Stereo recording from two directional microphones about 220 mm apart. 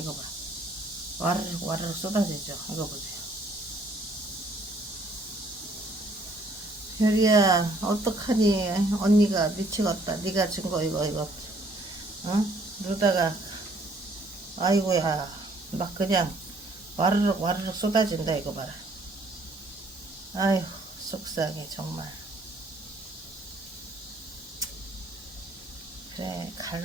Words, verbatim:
이거 봐. 와르륵 와르륵 쏟아지죠. 이거 보세요. 별이야, 어떡하니? 언니가 미치겠다. 네가 준 거 이거 이거 어? 누다가 아이고야 막 그냥 와르륵 와르륵 쏟아진다. 이거 봐라. 아휴 속상해 정말. 그래 갈라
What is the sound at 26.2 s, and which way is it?
Speech, 15° right (ahead or behind).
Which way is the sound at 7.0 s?
15° right (ahead or behind).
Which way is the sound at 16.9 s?
20° right (ahead or behind).